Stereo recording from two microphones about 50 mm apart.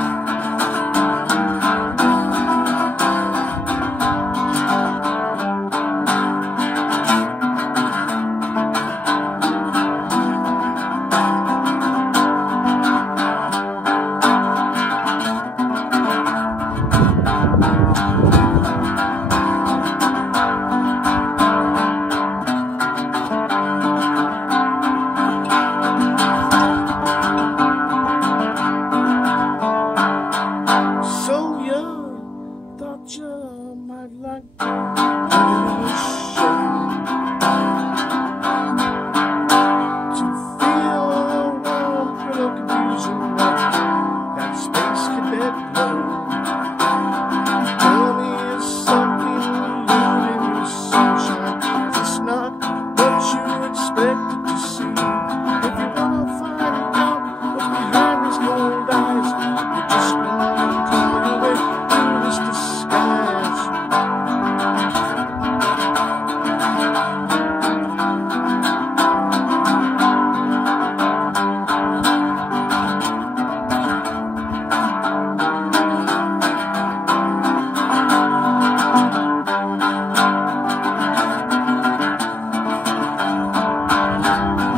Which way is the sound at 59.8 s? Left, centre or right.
Centre.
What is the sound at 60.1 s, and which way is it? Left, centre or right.
Music, left.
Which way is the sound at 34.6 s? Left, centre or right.
Left.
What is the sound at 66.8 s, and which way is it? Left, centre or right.
Music, left.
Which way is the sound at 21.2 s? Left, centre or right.
Left.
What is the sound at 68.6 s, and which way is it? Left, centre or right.
Music, left.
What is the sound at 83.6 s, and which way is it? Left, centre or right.
Music, left.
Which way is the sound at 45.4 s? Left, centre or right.
Left.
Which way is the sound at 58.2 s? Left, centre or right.
Left.